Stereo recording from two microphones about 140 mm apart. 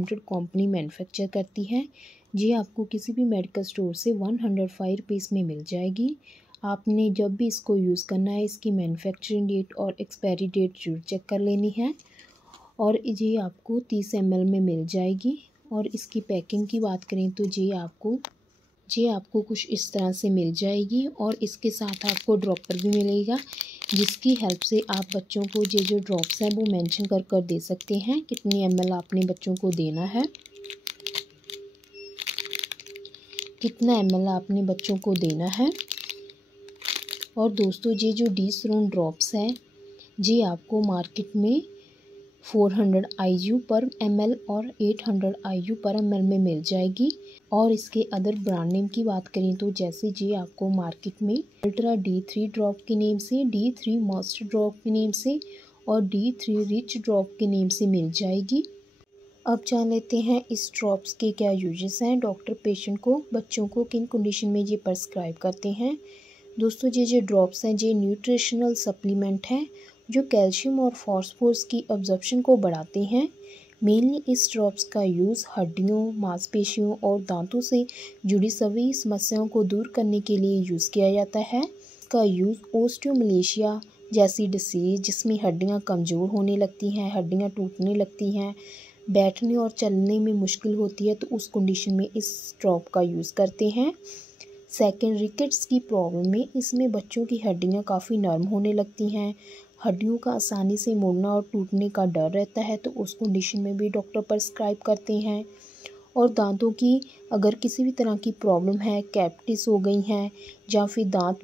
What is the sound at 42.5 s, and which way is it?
Speech, 10° right (ahead or behind).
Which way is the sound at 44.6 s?
15° right (ahead or behind).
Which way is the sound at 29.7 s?
15° right (ahead or behind).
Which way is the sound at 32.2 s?
50° right (ahead or behind).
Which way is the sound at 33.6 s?
15° right (ahead or behind).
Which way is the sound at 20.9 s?
20° right (ahead or behind).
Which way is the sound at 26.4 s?
15° right (ahead or behind).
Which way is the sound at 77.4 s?
10° right (ahead or behind).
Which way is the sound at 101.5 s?
10° right (ahead or behind).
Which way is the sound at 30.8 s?
55° right (ahead or behind).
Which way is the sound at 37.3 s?
15° right (ahead or behind).